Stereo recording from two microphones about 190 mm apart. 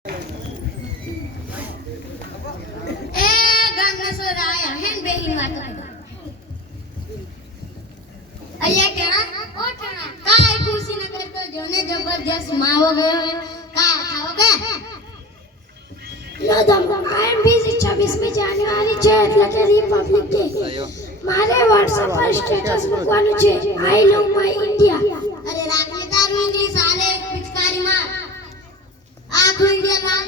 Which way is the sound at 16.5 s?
20° left (ahead or behind).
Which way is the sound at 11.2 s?
20° left (ahead or behind).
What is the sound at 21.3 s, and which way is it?
Speech, 15° left (ahead or behind).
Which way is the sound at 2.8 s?
50° left (ahead or behind).